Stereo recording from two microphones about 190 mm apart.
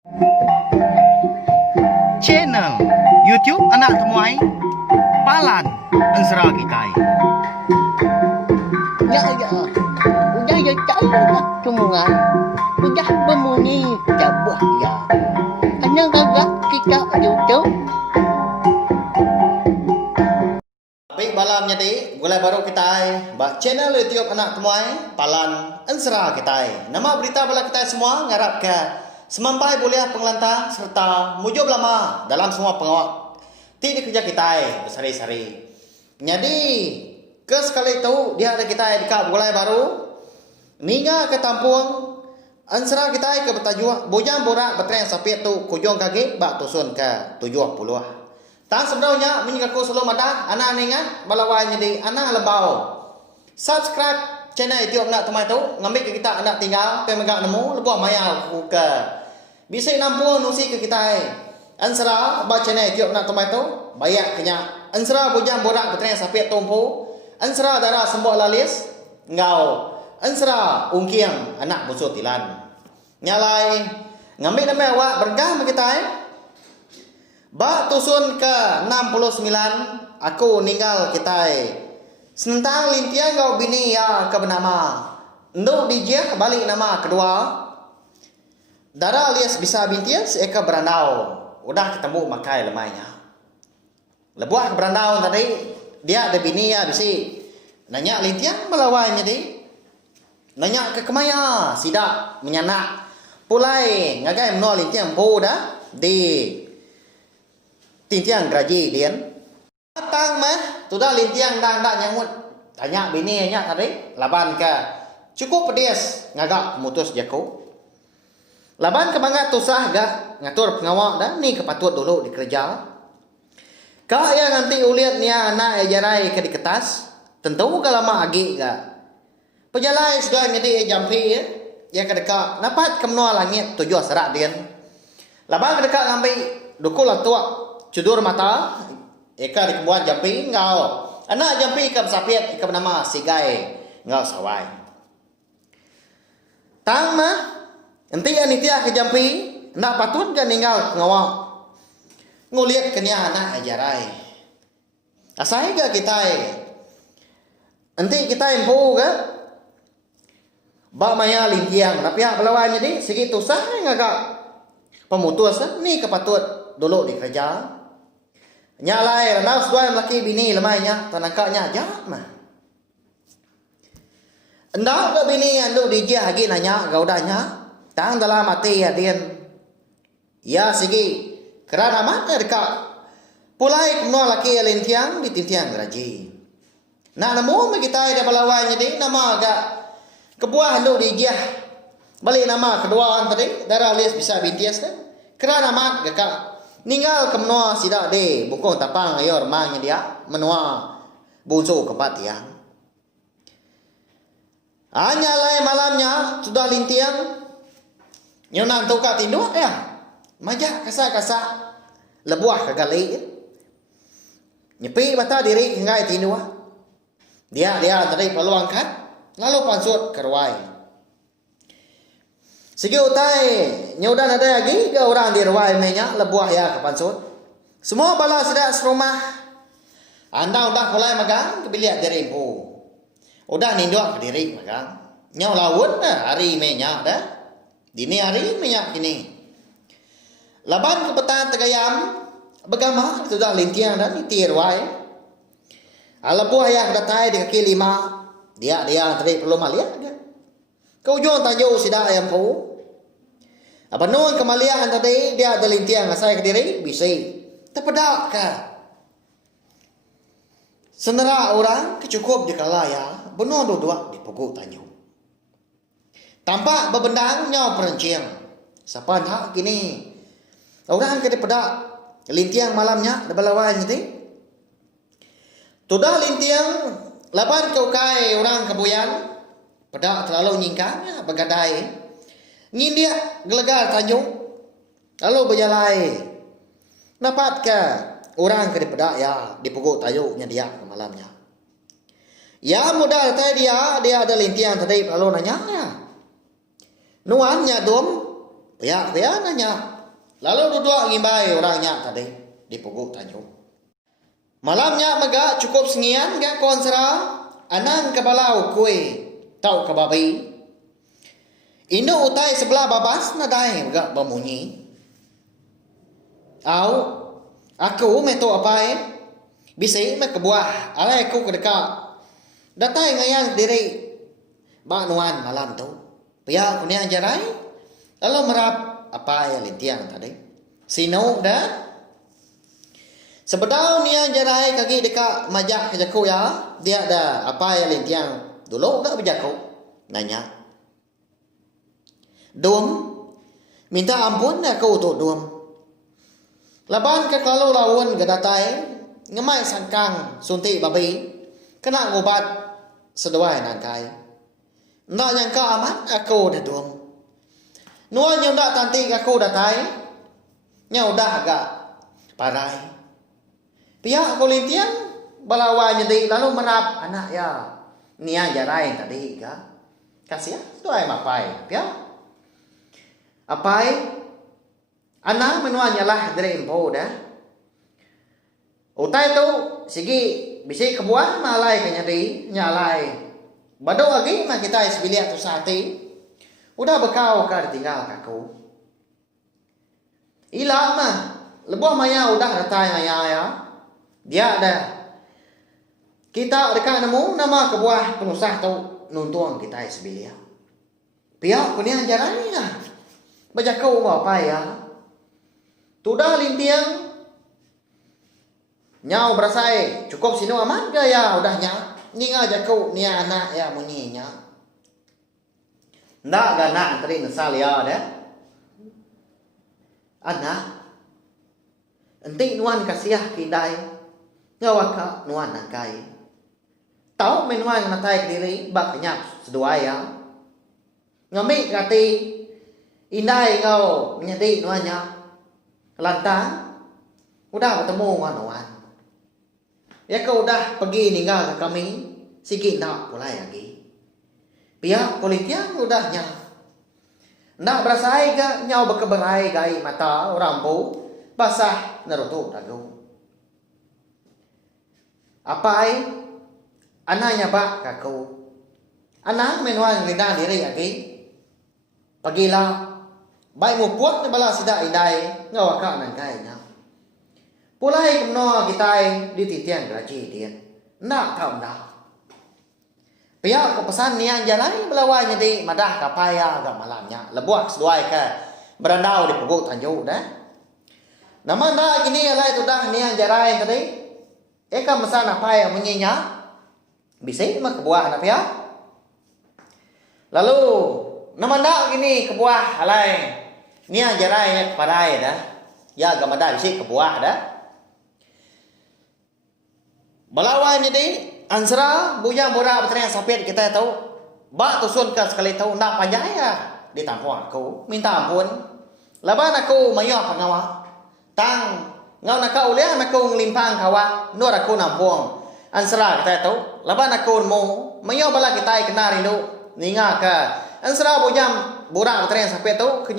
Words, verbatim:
channel YouTube anak temuai Palan Ansra kita. Ya ya, udah ya cakap semua, udah bermuni cabut ya. Karena gagak kita YouTube. Baik malam nyati, mulai baru kita bah channel YouTube anak temuai Palan Ansra kita. Nama berita bala kita semua ngarap ke semampai boleh pengelantang serta mujub lama dalam semua pengawal tidak kerja kita bersari-sari. Jadi ke sekali itu dia ada kita di mulai baru ninga ke tampung Ansra kita ke bertajuk bojang borak betren sapi tu kujong kaki bak tusun ke tujuh puluh. Tan sebenarnya menyikaku selalu madah anak ningat balawai jadi anak lebau. Subscribe channel YouTube nak temai tu ngambil ke kita anak tinggal pemegang nemu lebuh maya ke bisa nampung nusi ke kita Ansra ba channel YouTube nak temai tu bayak kenya Ansra bujang borak betren sapi tumpu Ansra darah sembok lalis ngau Ansra ungkiang anak busuk tilan nyalai ngambil nama awak bergah kita ba tusun ke enam puluh sembilan aku ninggal kita senentang limpian kau bini ya ke bernama nduk dijih balik nama kedua darah alias bisa bintias eka berandau udah ketemu makai lemainya lebuah ke berandau tadi dia ada bini ya bisi nanya limpian melawai jadi nanya ke kemaya sidak menyanak pulai ngagai menol limpian po dah di tintiang graji dian tang mah sudah lintiang dang dak nyamut tanya bini nya tadi laban ke cukup pedes ngagak mutus jaku laban ke bangat tusah gak ngatur pengawak dah ni kepatut dulu dikerja ka yang nanti uliat nia anak ejarai ke di kertas tentu ke lama agi gak pejalai sudah ngedi jampi ya yang kedekat napat ke menua langit tujuh serak dian laban kedekat ngambil dukul tua cudur mata eka di kebuan jampi ngau anak jampi ke sapiat ke bernama sigai ngau sawai tang mah enti anitia ke jampi nak patut kan ninggal ngawak nguliat kenya anak ajarai asai ke kita enti kita empu ke ba maya limpiang tapi hak pelawai jadi sikit usah ngagak pemutus ni kepatut dulu dikerja nyalai renau suai laki bini lemainya tanangkanya jahat mah endau ke bini anduk dijih lagi nanya gaudanya tang dalam mati hadian ya sigi kerana mana dekat pulai kenal laki alintiang di tintiang graji nak nemu kita ada balawai jadi nama agak kebuah anduk dijih balik nama kedua tadi darah lis bisa bintias dah kerana mat gak ninggal ke menua sidak de bukung tapang ayo remangnya dia menua busu kepat yang hanya lai malamnya sudah lintiang nyonang tuka tindu ya majak kasa-kasa lebuah ke gali nyepi bata diri hingga tindu dia dia tadi peluang kan lalu pansut keruai segi utai nyudan ada lagi ke orang di ruai menya lebuah ya ke pansut semua bala sedak serumah anda udah mulai magang ke biliat diri impu udah ninduk ke diri magang nyau laut dah hari menya dah dini hari menya kini laban ke petang tegayam begama sudah lintiang dan niti ruai lebuah ya ke datai di kaki lima dia dia tadi perlu maliak kau ujung tajuk sidak ayam pu apa nun kemalian tadi dia ada lintiang saya ke diri bisa terpedak ke senera orang kecukup di kalaya benar dua-dua dipukul tanyu Tampak berbendang nyaw perenciang. Siapa nak kini? Orang kena pedak lintiang malamnya da balawan jadi. Tudah lintiang laban kau kai orang kebuyan. Pedak terlalu nyingkanya begadai. Ngindia gelegar Tanjung. Lalu berjalai. Napat ke orang kena pedak ya dipukul tayuknya dia malamnya. Ya modal tadi dia dia ada lintiang tadi lalu nanya ya. Nuannya dom, pihak-pihak nanya. Lalu duduk ngimbai orangnya tadi di Puguk Tanjung. Malamnya megak cukup sengian gak konsera anang kebalau kue tau ke babi. Inu utai sebelah babas nadai megak bemunyi. Au, aku meto apa eh? Bisa me kebuah, alai aku kedekak. Datai ngayang diri. Bak nuan malam tu. Pihak punya jarai, lalu merap apa yang lintiang tadi. Sino dah. Sebedau niang jarai kaki dekat majak kejaku ya, dia ada apa yang lintiang dulu dah berjaku. Nanya. Dum, minta ampun aku tu dum. Laban ke kalau lawan ke datai, ngemai sangkang suntik babi, kena ngobat seduai nangkai. Nak nyangka amat aku dah dum. Nuan yang dak tantik aku datai. Nyau dah agak parai. Pihak aku lintiang balawan jadi lalu merap anak ya. Niang jarai tadi ka. Kasih ya. Tu ai mapai. Pihak. Apai anak menuan lah dari empo dah. Utai tu sigi bisi kebuah malai ke nyadi nyalai. Bado lagi mah kita isbiliat tu sati. Udah bekau ka tinggal kaku. Ila mah lebuh maya udah datai maya ya. Dia ada. Kita dekat nemu nama kebuah penusah tu nuntuang kita isbiliat. Pihak punya jalan ni lah. Baca kau apa ya? Tudah lintiang. Nyau berasai cukup sino aman ke ya udahnya. Ni aja kau ni anak ya munyinya. Ndak gana tadi nesal ya dah. Anak. Enti nuan kasiah kidai. Ngawaka nuan nakai. Tahu menuan natai diri bak nyap sedua ya. Ngamik kati indai ngau menyedi nuannya. Lantang udah bertemu nuan. Ya kau dah pergi ninggal ke kami. Sikit nak pulai lagi. Pihak politian udahnya. Nak berasai ke nyau berkeberai gai mata rambu. Basah nerutuk dagu. Apai anaknya bak kaku. Anak menuan rindah diri lagi. Pergilah. Baik mupuat ni bala sidak idai. Ngawakak nan kainya. Pulai kemno kita di titian gaji dia. Nak tahu dah. Pihak kepesan niang jalan belawai jadi madah kapaya agak malamnya. Lebuak seduai ke berandau di Puguk Tanjung dah. Nama dah ini alai tu dah niang jalan tadi. Eka mesan apa yang menyinya. Bisa mak kebuah nak pihak. Lalu nama dah ini kebuah alai niang jalan parai dah. Ya agak madah bisa kebuah dah. Belawai jadi ansra buya murah berteriak sapit kita tahu. Bak tusun ke sekali tahu nak panjang ya. Ditampung aku minta ampun. Laban aku mayok pengawak. Tang ngau nak kau lihat aku ngelimpang kawak. Nur aku nampung. Ansra kita tahu. Laban aku mau mayok bala kita kena rindu. Ninga ke ansra buya murah berteriak sapit tahu.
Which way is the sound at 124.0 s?
10° right (ahead or behind).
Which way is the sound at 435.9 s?
5° right (ahead or behind).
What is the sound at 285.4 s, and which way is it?
A man's voice, 20° right (ahead or behind).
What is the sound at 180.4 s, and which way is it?
Speech, 10° right (ahead or behind).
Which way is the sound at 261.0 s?
15° right (ahead or behind).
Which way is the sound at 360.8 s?
15° right (ahead or behind).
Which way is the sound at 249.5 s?
30° right (ahead or behind).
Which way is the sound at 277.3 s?
20° right (ahead or behind).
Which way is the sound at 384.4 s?
15° right (ahead or behind).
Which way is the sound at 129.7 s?
10° right (ahead or behind).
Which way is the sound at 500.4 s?
20° right (ahead or behind).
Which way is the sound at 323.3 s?
35° right (ahead or behind).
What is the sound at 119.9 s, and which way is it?
A woman's voice, 5° right (ahead or behind).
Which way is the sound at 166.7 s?
10° right (ahead or behind).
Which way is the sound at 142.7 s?
10° right (ahead or behind).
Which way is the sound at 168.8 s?
10° right (ahead or behind).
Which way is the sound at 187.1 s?
15° right (ahead or behind).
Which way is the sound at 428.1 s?
5° right (ahead or behind).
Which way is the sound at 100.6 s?
15° right (ahead or behind).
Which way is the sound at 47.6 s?
10° right (ahead or behind).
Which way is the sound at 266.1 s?
20° right (ahead or behind).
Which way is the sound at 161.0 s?
10° right (ahead or behind).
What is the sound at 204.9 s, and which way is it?
A man's voice, 15° right (ahead or behind).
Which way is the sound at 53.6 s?
15° right (ahead or behind).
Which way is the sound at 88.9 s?
20° right (ahead or behind).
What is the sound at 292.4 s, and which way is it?
A man's voice, 20° right (ahead or behind).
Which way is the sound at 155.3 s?
10° right (ahead or behind).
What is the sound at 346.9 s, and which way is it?
A man's voice, 20° right (ahead or behind).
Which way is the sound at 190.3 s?
15° right (ahead or behind).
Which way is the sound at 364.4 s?
15° right (ahead or behind).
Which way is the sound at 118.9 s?
10° right (ahead or behind).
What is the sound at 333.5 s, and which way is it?
A man's voice, 20° right (ahead or behind).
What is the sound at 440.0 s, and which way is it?
A man's voice, 5° right (ahead or behind).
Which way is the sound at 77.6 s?
15° right (ahead or behind).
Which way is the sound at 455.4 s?
5° right (ahead or behind).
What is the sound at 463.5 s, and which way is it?
A woman's voice, 15° right (ahead or behind).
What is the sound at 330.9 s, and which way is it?
A woman's voice, 20° right (ahead or behind).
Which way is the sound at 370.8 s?
5° right (ahead or behind).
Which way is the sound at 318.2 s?
20° right (ahead or behind).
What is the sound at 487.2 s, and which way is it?
A woman's voice, centre (ahead or behind).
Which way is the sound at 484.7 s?
5° right (ahead or behind).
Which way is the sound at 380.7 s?
5° right (ahead or behind).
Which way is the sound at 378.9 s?
Centre (ahead or behind).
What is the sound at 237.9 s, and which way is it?
A woman's voice, 20° right (ahead or behind).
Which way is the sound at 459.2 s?
5° right (ahead or behind).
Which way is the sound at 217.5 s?
15° right (ahead or behind).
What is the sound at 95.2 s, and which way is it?
A woman's voice, 10° right (ahead or behind).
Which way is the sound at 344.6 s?
30° right (ahead or behind).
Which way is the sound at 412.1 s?
15° right (ahead or behind).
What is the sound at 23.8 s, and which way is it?
A man's voice, 15° right (ahead or behind).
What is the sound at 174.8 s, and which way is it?
A woman's voice, 25° right (ahead or behind).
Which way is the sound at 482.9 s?
10° right (ahead or behind).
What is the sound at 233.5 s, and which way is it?
A man's voice, 20° right (ahead or behind).